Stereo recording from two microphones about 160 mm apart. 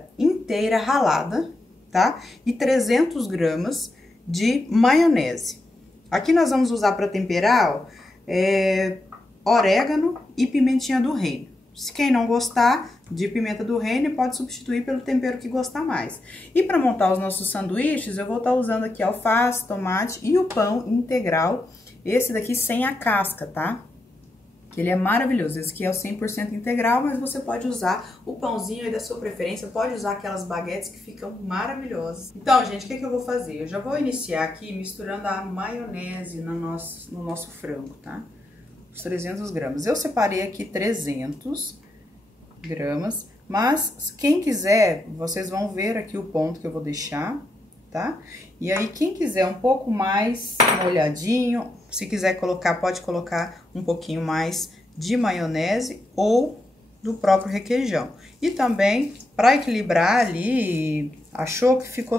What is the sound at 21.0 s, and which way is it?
Speech, 20° left (ahead or behind).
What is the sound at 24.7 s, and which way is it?
A woman's voice, 15° left (ahead or behind).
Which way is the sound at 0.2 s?
Centre (ahead or behind).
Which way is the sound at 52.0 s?
5° right (ahead or behind).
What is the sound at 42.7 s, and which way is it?
Speech, 20° right (ahead or behind).